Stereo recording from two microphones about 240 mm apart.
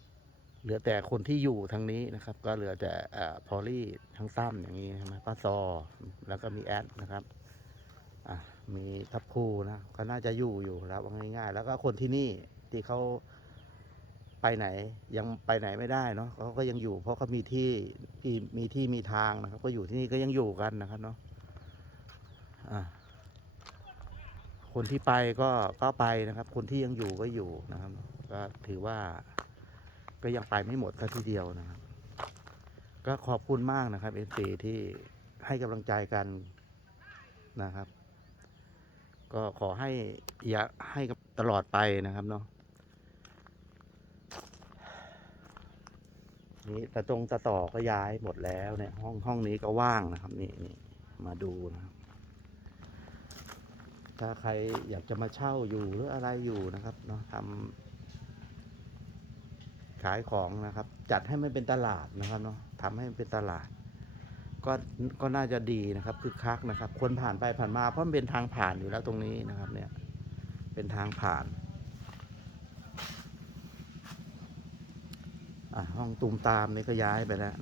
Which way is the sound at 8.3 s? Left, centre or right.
Centre.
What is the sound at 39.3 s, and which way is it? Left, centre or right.
Speech, centre.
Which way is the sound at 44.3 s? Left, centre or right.
Centre.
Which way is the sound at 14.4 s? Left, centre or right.
Centre.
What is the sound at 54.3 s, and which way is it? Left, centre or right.
Speech, centre.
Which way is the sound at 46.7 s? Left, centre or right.
Centre.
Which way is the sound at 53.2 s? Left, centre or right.
Centre.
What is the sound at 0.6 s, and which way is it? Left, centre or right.
Speech, centre.